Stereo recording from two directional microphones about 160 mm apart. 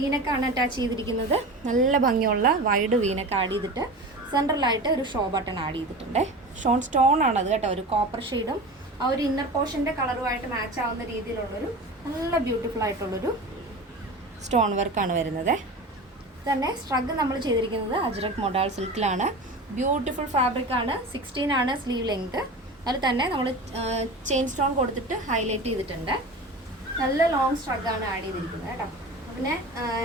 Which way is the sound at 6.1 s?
45° right (ahead or behind).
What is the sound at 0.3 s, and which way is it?
A woman's voice, 25° right (ahead or behind).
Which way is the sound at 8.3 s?
25° right (ahead or behind).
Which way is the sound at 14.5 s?
50° right (ahead or behind).